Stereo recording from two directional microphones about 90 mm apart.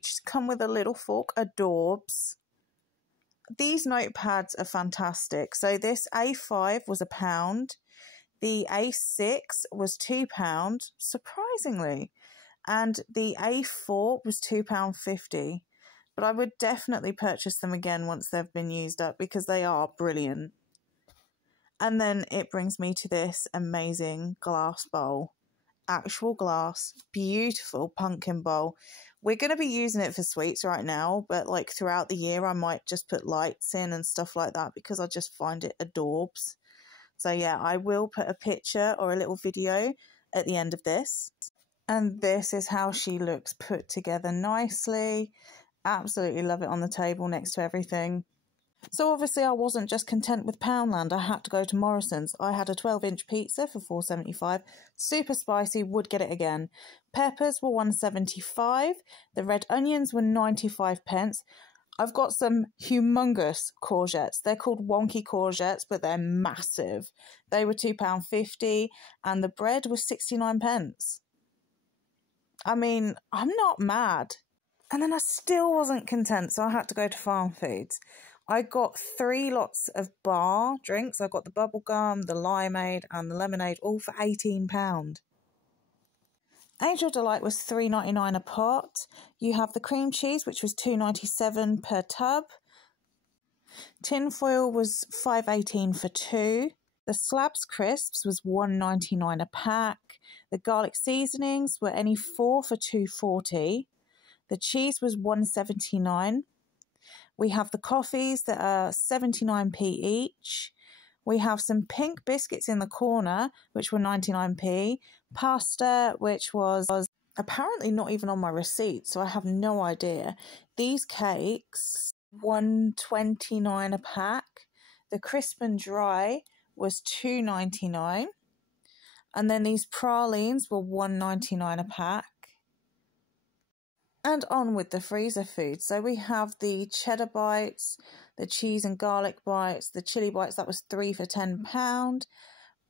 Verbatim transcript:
She's come with a little fork, adorbs. These notepads are fantastic. So this A five was a pound. The A six was two pounds, surprisingly. And the A four was two pounds fifty. But I would definitely purchase them again once they've been used up because they are brilliant. And then it brings me to this amazing glass bowl. Actual glass, beautiful pumpkin bowl. We're going to be using it for sweets right now, but like throughout the year I might just put lights in and stuff like that because I just find it adorbs. So yeah, I will put a picture or a little video at the end of this. And this is how she looks put together nicely. Absolutely love it on the table next to everything. So obviously I wasn't just content with Poundland, I had to go to Morrison's. I had a twelve inch pizza for four seventy-five, super spicy, would get it again. Peppers were one seventy-five, the red onions were ninety-five pence. I've got some humongous courgettes, they're called wonky courgettes but they're massive. They were two pounds fifty and the bread was sixty-nine pence. I mean, I'm not mad. And then I still wasn't content, so I had to go to Farm Foods. I got three lots of bar drinks. I got the bubble gum, the limeade and the lemonade, all for eighteen pounds. Angel Delight was three ninety-nine a pot. You have the cream cheese, which was two ninety-seven per tub. Tinfoil was five eighteen for two. The Slabs Crisps was one ninety-nine a pack. The garlic seasonings were any four for two forty. The cheese was one seventy-nine. We have the coffees that are seventy-nine p each. We have some pink biscuits in the corner, which were ninety-nine p. Pasta, which was apparently not even on my receipt, so I have no idea. These cakes, one twenty-nine a pack. The crisp and dry was two ninety-nine. And then these pralines were one ninety-nine a pack. And on with the freezer food. So we have the cheddar bites, the cheese and garlic bites, the chili bites, that was three for ten pounds.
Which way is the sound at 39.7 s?
55° left (ahead or behind).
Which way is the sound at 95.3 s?
50° left (ahead or behind).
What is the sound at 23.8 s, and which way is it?
Speech, 60° left (ahead or behind).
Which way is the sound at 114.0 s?
45° left (ahead or behind).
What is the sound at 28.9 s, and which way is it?
Speech, 25° left (ahead or behind).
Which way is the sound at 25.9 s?
40° left (ahead or behind).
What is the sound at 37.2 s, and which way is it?
Speech, 50° left (ahead or behind).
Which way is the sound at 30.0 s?
50° left (ahead or behind).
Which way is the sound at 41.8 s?
45° left (ahead or behind).